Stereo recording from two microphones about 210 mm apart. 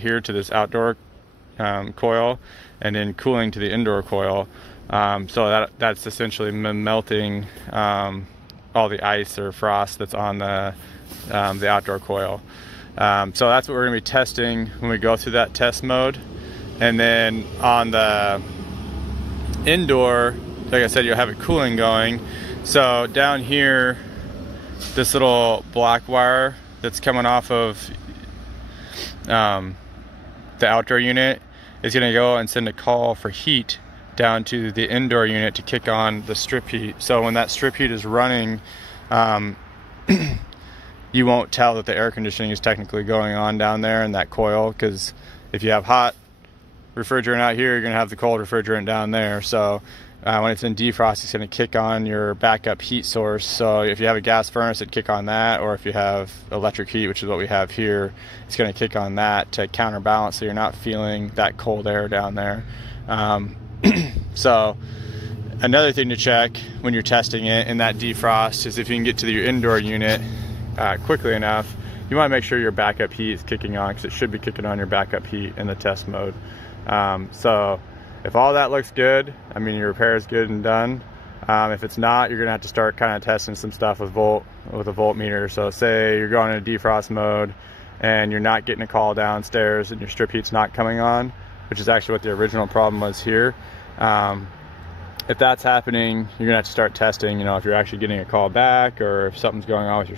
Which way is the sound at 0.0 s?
5° left (ahead or behind).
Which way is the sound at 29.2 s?
Centre (ahead or behind).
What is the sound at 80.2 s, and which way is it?
Speech, 10° left (ahead or behind).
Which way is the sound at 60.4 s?
20° left (ahead or behind).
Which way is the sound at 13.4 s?
20° left (ahead or behind).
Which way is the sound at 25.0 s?
5° right (ahead or behind).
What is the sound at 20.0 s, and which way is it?
Speech, 5° right (ahead or behind).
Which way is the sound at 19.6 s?
5° right (ahead or behind).